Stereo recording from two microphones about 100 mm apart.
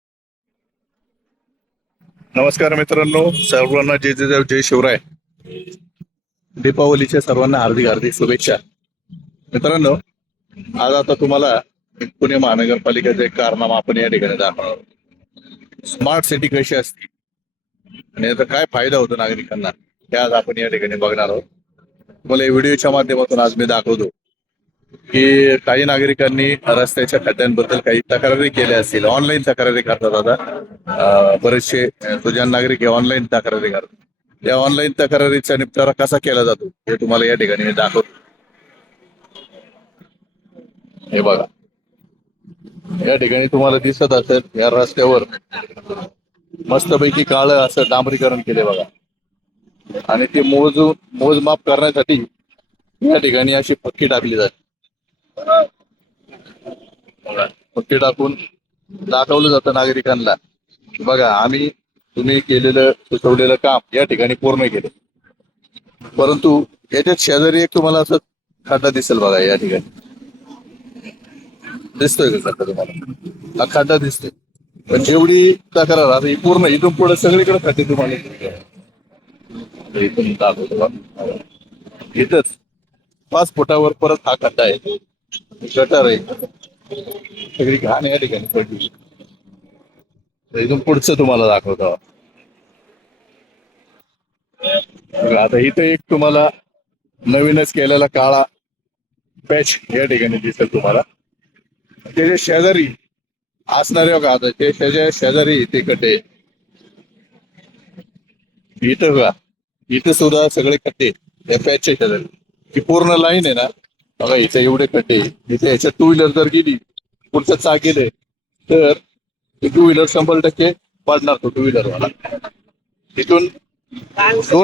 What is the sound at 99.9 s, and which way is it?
Speech, 90° left.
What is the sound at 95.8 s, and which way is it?
Speech, 65° left (ahead or behind).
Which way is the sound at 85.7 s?
45° left (ahead or behind).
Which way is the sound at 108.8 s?
80° left.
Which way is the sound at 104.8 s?
90° left.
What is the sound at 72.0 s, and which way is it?
Speech, 35° left (ahead or behind).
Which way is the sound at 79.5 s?
50° right (ahead or behind).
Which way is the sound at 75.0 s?
60° left (ahead or behind).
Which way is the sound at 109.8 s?
85° left.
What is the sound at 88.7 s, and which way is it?
Dog, 40° left (ahead or behind).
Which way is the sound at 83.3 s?
45° left (ahead or behind).